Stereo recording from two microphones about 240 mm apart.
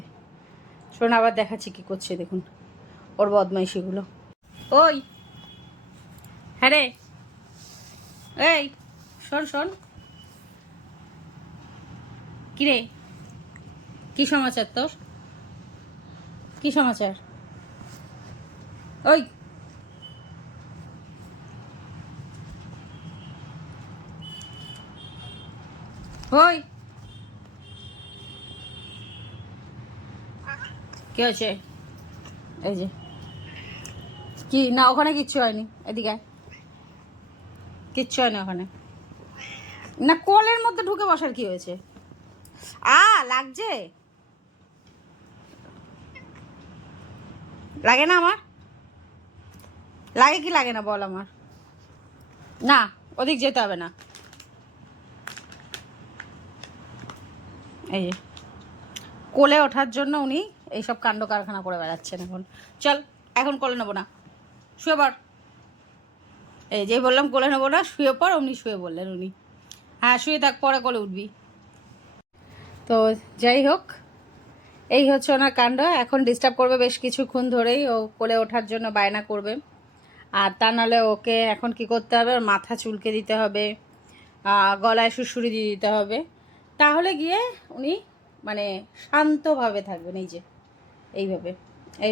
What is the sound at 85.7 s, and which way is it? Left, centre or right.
Speech, left.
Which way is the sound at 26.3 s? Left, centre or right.
Centre.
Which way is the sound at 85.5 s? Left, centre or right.
Left.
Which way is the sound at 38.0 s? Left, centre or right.
Centre.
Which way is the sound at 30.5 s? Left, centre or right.
Centre.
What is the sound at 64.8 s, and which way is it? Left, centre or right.
A woman's voice, centre.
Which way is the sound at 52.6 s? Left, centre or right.
Centre.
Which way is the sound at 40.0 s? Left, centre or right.
Centre.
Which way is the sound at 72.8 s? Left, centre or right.
Centre.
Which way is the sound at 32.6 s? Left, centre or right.
Centre.